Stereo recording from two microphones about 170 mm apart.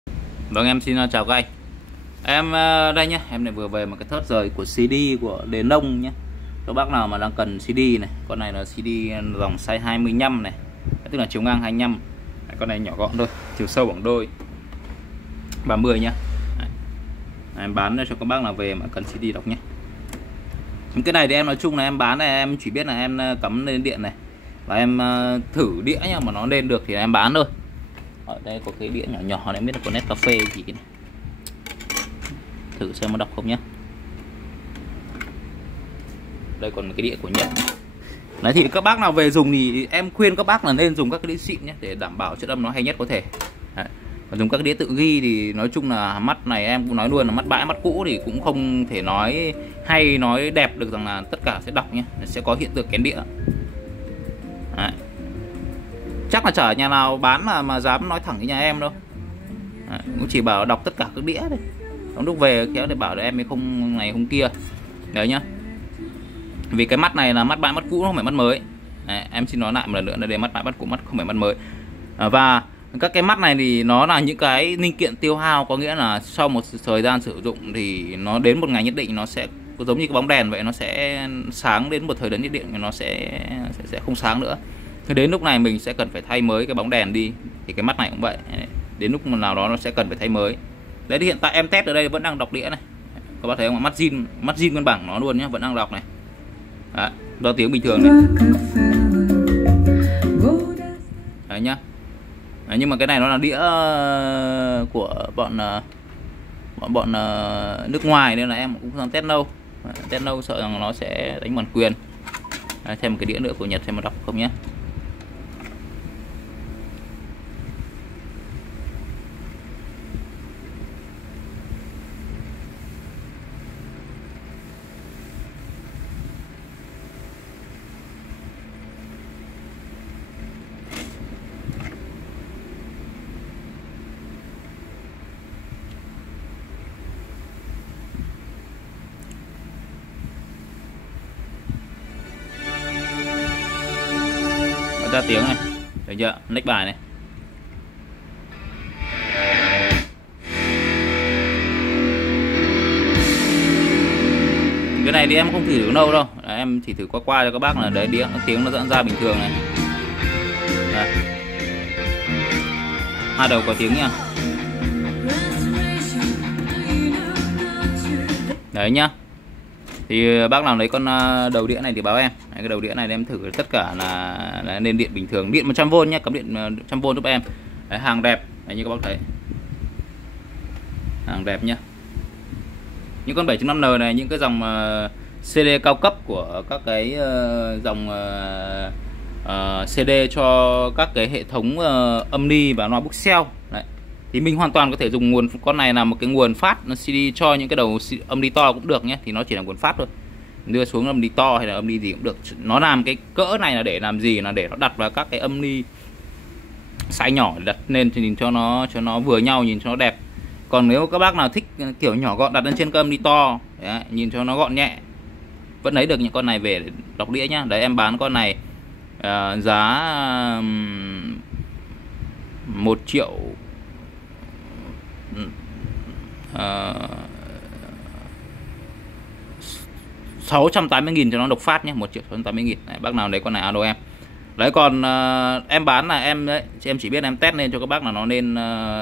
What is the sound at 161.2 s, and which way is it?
Music, 60° right (ahead or behind).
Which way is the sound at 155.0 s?
10° right (ahead or behind).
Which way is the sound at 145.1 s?
Centre (ahead or behind).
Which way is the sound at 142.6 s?
40° right (ahead or behind).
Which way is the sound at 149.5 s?
35° right (ahead or behind).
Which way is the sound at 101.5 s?
5° right (ahead or behind).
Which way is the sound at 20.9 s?
5° right (ahead or behind).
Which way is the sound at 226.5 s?
5° right (ahead or behind).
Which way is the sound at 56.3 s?
15° right (ahead or behind).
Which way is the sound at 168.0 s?
40° right (ahead or behind).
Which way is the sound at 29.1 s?
5° left (ahead or behind).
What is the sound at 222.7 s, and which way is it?
Speech, 5° right (ahead or behind).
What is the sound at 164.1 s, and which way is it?
Music, 40° right (ahead or behind).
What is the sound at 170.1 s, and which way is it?
Speech, 5° right (ahead or behind).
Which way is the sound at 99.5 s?
35° right (ahead or behind).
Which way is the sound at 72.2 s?
10° right (ahead or behind).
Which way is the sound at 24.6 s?
15° right (ahead or behind).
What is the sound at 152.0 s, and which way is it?
Music, 15° right (ahead or behind).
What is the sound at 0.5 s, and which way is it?
Speech, 5° right (ahead or behind).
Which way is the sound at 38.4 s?
20° right (ahead or behind).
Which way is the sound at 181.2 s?
Centre (ahead or behind).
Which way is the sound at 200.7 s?
Centre (ahead or behind).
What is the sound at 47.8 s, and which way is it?
Speech, 5° right (ahead or behind).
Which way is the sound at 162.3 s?
30° right (ahead or behind).